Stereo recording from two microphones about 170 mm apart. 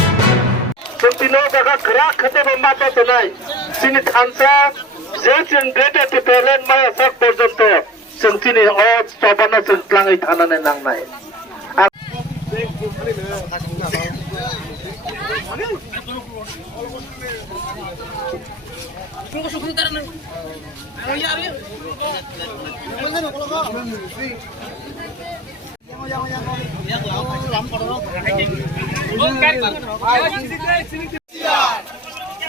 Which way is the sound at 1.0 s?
25° left (ahead or behind).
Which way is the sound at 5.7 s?
40° left (ahead or behind).